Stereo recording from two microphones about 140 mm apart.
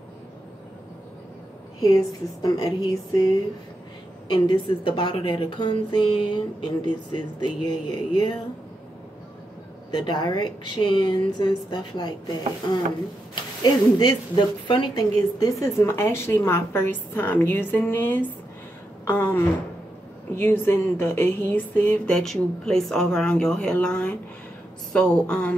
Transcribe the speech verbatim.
hair system adhesive. And this is the bottle that it comes in. And this is the yeah, yeah, yeah. The directions and stuff like that. Um, isn't this, the funny thing is, this is my, actually my first time using this. Um, using the adhesive that you place over on your hairline. So, um,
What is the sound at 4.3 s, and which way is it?
A woman's voice, 35° left (ahead or behind).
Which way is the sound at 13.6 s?
30° left (ahead or behind).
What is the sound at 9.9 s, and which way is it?
A woman's voice, 30° left (ahead or behind).